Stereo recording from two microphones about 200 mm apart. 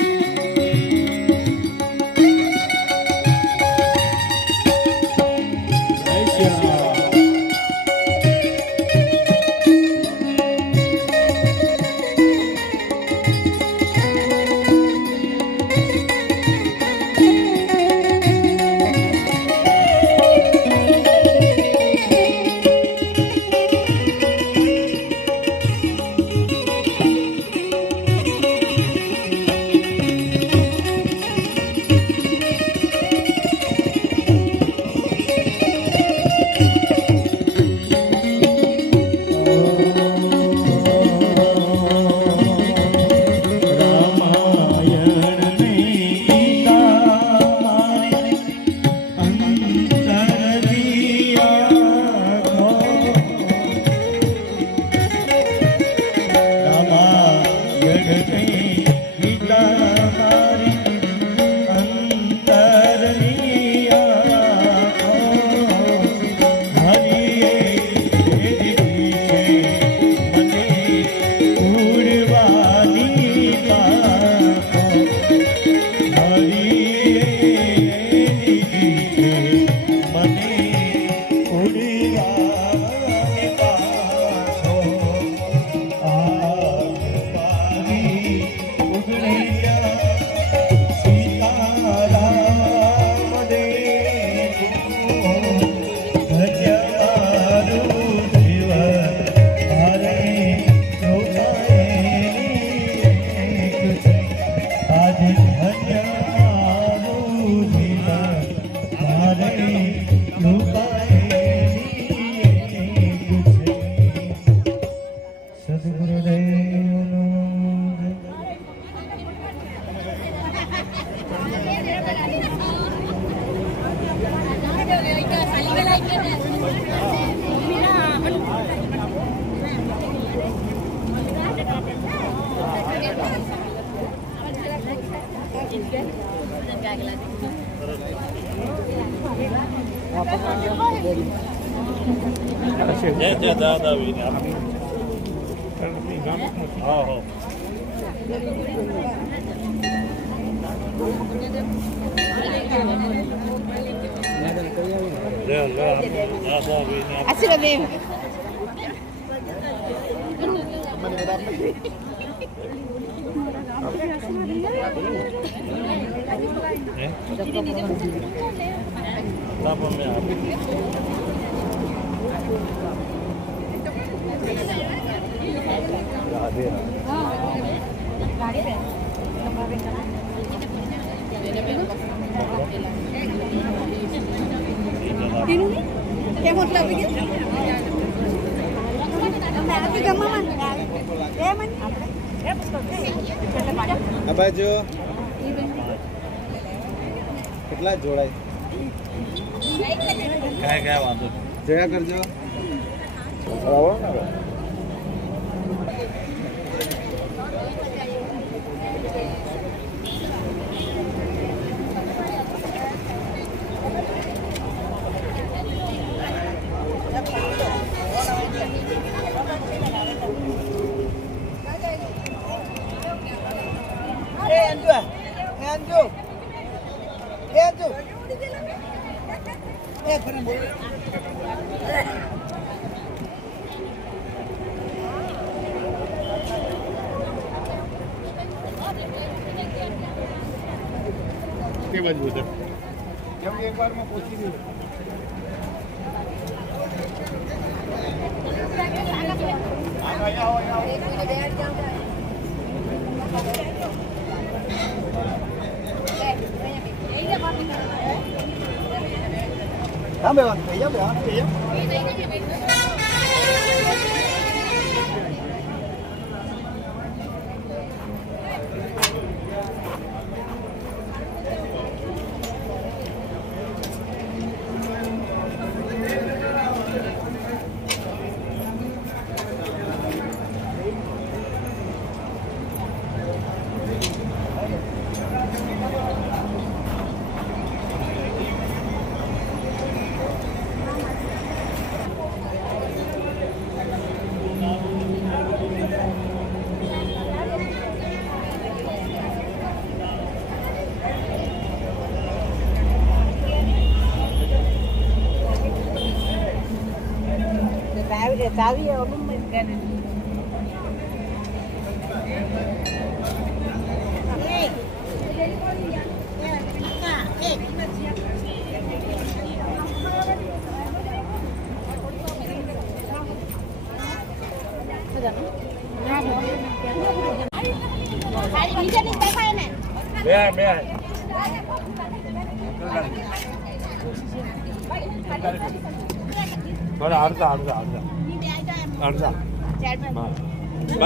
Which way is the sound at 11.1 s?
50° left (ahead or behind).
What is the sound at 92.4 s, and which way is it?
Music, 55° left (ahead or behind).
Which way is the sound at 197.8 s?
35° left (ahead or behind).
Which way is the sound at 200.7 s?
55° right (ahead or behind).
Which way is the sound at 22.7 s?
40° left (ahead or behind).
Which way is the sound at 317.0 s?
65° left (ahead or behind).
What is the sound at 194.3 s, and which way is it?
Speech, 40° left (ahead or behind).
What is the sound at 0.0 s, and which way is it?
Music, 60° left (ahead or behind).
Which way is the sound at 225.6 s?
5° left (ahead or behind).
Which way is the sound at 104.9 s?
50° right (ahead or behind).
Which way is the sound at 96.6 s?
55° left (ahead or behind).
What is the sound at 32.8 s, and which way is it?
Music, 40° left (ahead or behind).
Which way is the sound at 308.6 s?
Centre (ahead or behind).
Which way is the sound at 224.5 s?
5° left (ahead or behind).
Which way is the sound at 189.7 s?
5° right (ahead or behind).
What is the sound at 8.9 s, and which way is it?
Music, 50° left (ahead or behind).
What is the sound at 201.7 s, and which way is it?
Speech, 55° left (ahead or behind).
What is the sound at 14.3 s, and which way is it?
Music, 50° left (ahead or behind).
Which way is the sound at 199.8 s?
15° left (ahead or behind).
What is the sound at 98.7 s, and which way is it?
Music, 55° right (ahead or behind).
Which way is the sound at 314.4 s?
55° left (ahead or behind).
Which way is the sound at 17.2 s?
50° left (ahead or behind).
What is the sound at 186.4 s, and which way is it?
Speech, 35° right (ahead or behind).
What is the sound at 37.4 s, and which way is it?
Tabla, 60° left (ahead or behind).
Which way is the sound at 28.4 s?
35° left (ahead or behind).